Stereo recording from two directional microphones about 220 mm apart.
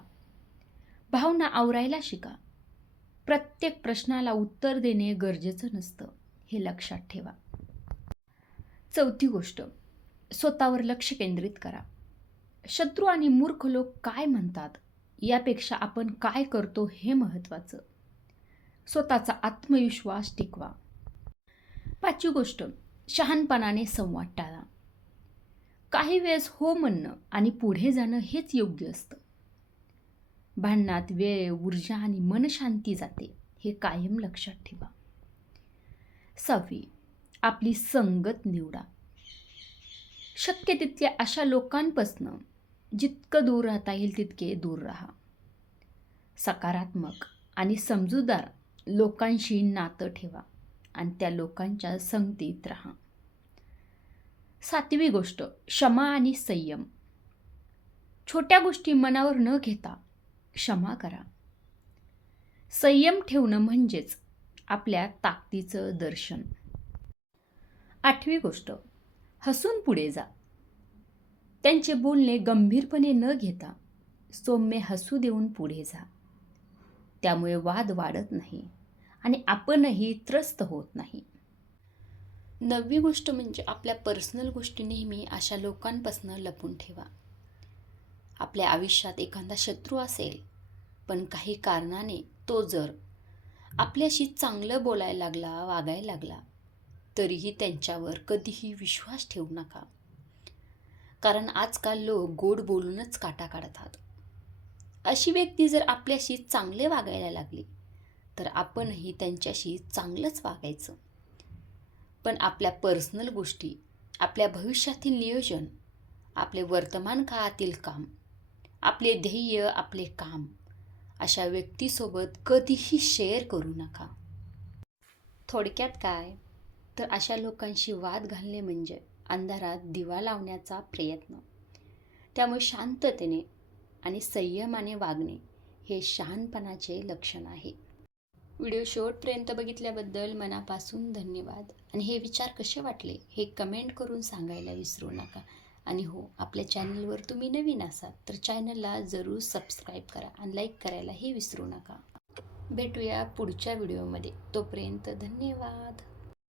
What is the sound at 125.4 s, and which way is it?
A woman's voice, 15° right (ahead or behind).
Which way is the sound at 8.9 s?
Centre (ahead or behind).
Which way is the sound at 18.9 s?
Centre (ahead or behind).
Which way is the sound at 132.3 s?
15° right (ahead or behind).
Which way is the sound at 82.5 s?
15° right (ahead or behind).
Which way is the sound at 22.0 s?
5° right (ahead or behind).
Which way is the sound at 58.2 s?
Centre (ahead or behind).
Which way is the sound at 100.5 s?
15° right (ahead or behind).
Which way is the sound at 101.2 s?
15° right (ahead or behind).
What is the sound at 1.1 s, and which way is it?
Speech, centre (ahead or behind).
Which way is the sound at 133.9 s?
15° right (ahead or behind).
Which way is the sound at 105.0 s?
15° right (ahead or behind).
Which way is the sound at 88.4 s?
15° right (ahead or behind).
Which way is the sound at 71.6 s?
10° right (ahead or behind).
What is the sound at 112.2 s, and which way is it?
A woman's voice, 15° right (ahead or behind).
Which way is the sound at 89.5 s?
15° right (ahead or behind).